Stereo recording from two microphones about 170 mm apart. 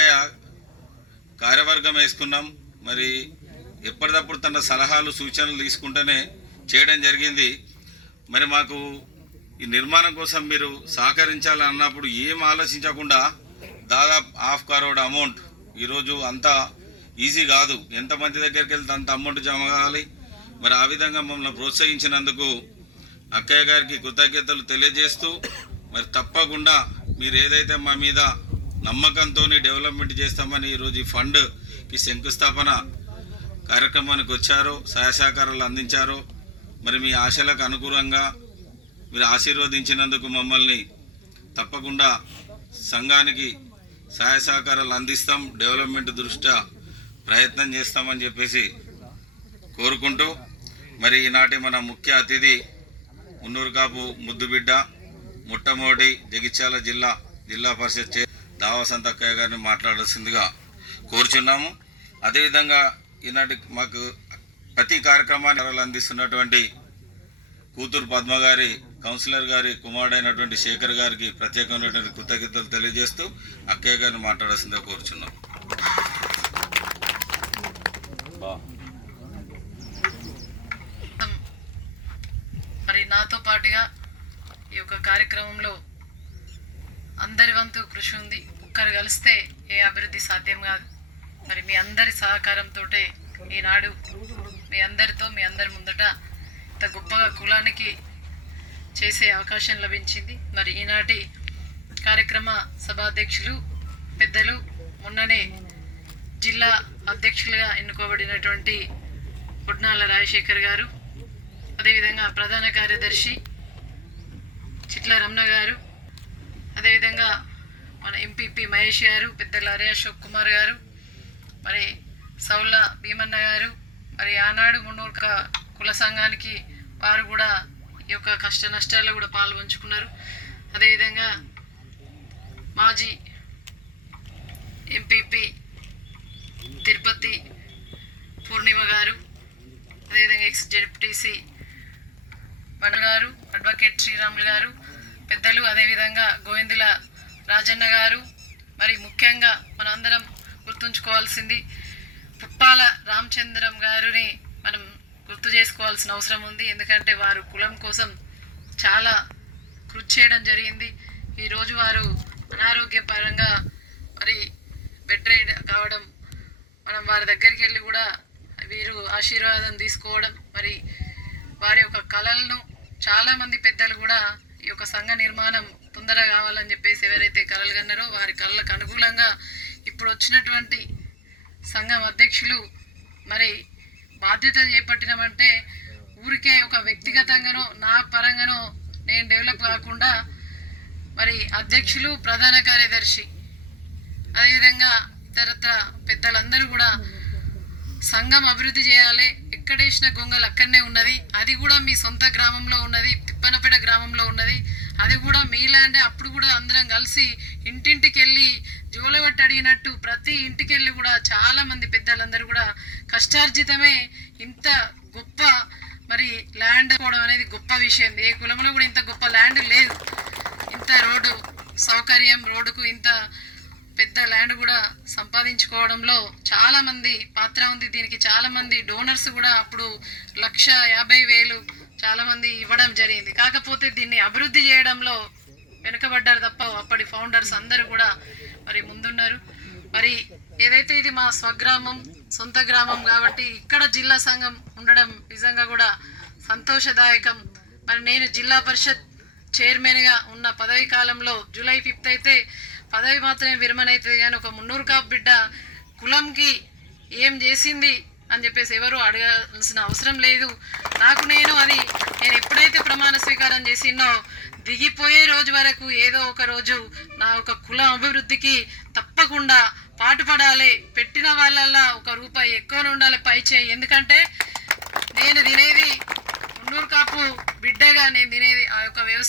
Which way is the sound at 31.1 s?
40° right (ahead or behind).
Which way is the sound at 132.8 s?
55° left (ahead or behind).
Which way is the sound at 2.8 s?
35° left (ahead or behind).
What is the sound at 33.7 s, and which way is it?
Speech, 35° left (ahead or behind).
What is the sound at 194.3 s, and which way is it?
A man's voice, 75° left (ahead or behind).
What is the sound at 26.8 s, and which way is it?
Sheep, 35° left (ahead or behind).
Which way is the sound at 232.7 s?
50° left (ahead or behind).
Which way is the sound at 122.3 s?
55° left (ahead or behind).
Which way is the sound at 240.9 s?
35° left (ahead or behind).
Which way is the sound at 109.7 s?
55° left (ahead or behind).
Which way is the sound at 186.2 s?
65° left (ahead or behind).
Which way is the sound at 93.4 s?
45° left (ahead or behind).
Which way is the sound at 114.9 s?
50° left (ahead or behind).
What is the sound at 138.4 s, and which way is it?
A man's voice, 50° left (ahead or behind).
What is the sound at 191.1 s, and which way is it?
A woman's voice, 65° left (ahead or behind).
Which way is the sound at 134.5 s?
55° left (ahead or behind).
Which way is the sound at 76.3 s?
30° right (ahead or behind).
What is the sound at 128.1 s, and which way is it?
A man's voice, 55° left (ahead or behind).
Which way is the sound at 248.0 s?
30° left (ahead or behind).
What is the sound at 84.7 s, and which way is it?
A man's voice, 45° left (ahead or behind).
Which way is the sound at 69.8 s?
35° left (ahead or behind).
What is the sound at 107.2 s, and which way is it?
Speech, 60° left (ahead or behind).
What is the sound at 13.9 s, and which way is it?
A man's voice, 35° left (ahead or behind).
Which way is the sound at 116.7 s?
50° left (ahead or behind).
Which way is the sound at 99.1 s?
45° left (ahead or behind).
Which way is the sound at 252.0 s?
30° left (ahead or behind).